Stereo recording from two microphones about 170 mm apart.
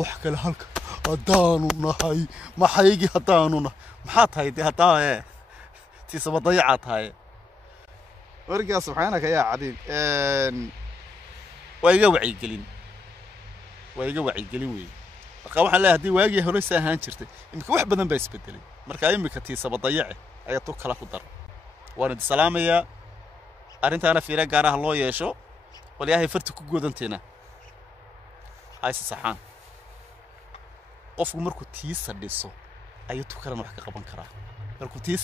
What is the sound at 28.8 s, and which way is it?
Speech, 10° right (ahead or behind).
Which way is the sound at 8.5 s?
15° right (ahead or behind).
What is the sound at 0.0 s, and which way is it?
Speech, 15° right (ahead or behind).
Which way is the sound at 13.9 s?
10° right (ahead or behind).